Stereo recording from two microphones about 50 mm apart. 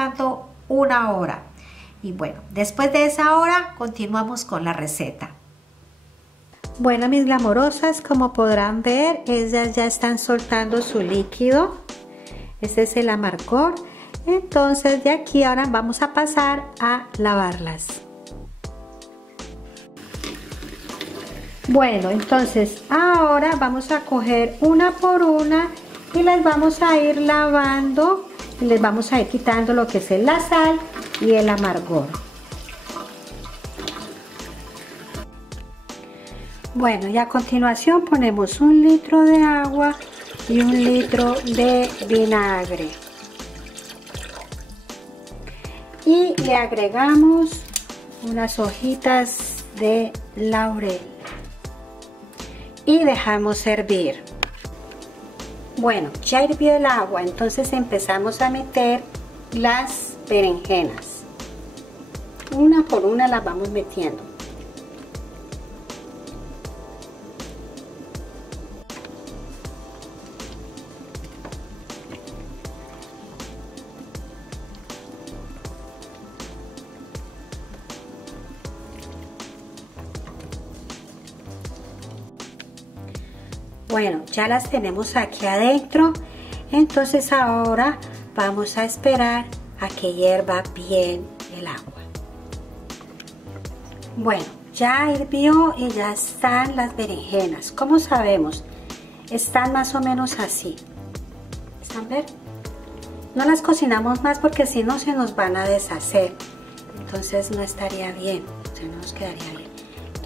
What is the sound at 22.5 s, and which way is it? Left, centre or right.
A woman's voice, left.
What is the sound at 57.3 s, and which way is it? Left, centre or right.
A woman's voice, left.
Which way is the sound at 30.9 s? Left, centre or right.
Centre.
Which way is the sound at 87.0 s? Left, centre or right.
Left.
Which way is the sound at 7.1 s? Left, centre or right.
Left.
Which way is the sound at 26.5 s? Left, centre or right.
Centre.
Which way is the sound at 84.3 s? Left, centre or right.
Left.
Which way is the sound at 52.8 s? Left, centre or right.
Left.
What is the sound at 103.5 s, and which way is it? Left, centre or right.
A woman's voice, left.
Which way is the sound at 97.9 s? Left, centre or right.
Left.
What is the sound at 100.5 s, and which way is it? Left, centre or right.
A woman's voice, left.